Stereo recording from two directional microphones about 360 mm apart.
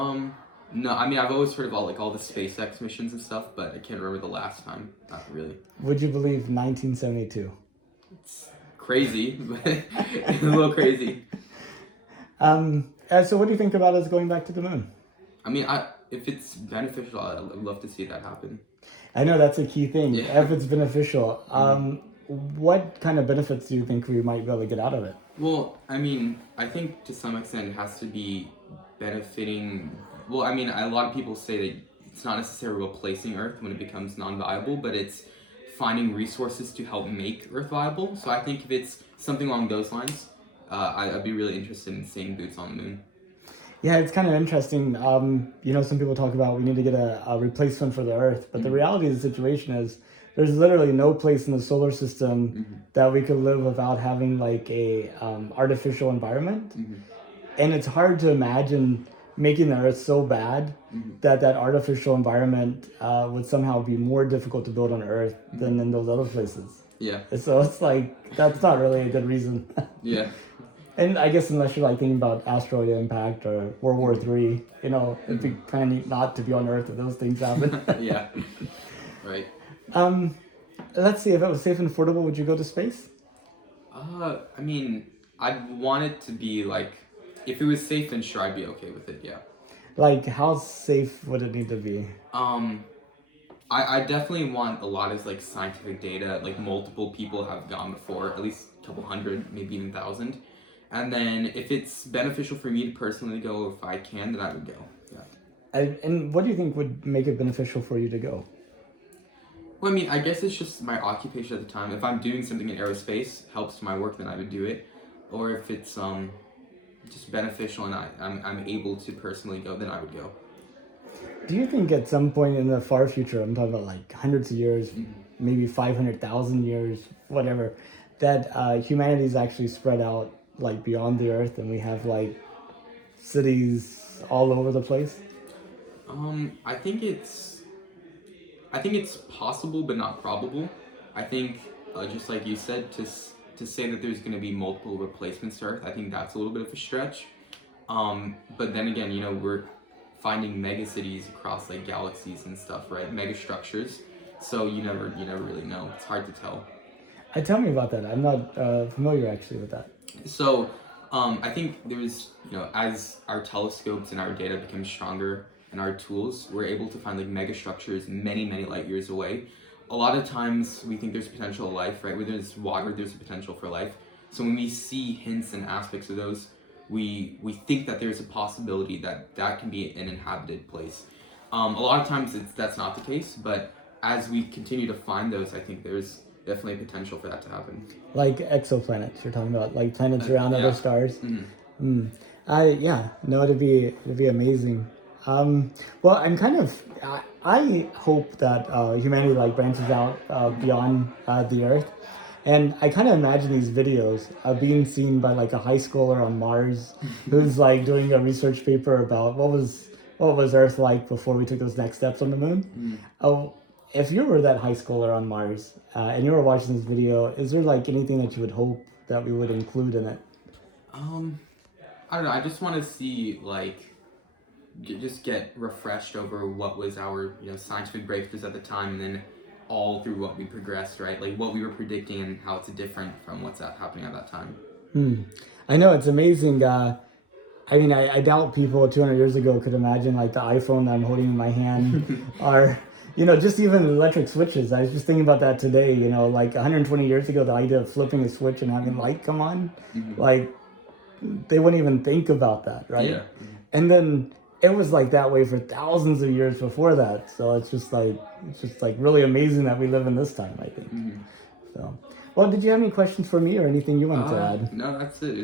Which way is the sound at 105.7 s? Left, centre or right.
Centre.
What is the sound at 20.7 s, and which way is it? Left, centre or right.
Speech, centre.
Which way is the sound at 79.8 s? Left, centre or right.
Centre.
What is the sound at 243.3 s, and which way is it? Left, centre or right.
Speech, centre.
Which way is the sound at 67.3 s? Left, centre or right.
Centre.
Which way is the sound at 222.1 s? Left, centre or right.
Centre.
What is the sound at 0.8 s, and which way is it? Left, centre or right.
Speech, centre.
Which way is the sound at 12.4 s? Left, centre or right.
Centre.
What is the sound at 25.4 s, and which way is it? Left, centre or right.
Speech, centre.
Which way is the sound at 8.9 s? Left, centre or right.
Centre.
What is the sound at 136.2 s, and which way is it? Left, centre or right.
Speech, centre.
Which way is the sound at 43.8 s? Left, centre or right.
Centre.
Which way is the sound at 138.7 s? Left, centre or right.
Centre.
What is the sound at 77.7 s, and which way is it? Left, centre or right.
Speech, centre.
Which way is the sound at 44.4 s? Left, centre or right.
Centre.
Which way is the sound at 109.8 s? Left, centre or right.
Centre.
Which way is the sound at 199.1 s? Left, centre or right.
Centre.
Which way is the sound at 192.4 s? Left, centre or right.
Centre.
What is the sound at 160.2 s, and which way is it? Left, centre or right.
Speech, centre.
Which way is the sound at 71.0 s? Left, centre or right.
Centre.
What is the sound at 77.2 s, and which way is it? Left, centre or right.
Speech, centre.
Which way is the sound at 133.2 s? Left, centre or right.
Centre.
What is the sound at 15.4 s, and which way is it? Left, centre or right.
Speech, centre.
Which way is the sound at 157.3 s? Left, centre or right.
Centre.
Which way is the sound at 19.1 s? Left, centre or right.
Centre.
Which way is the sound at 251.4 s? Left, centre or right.
Centre.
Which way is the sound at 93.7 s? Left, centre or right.
Centre.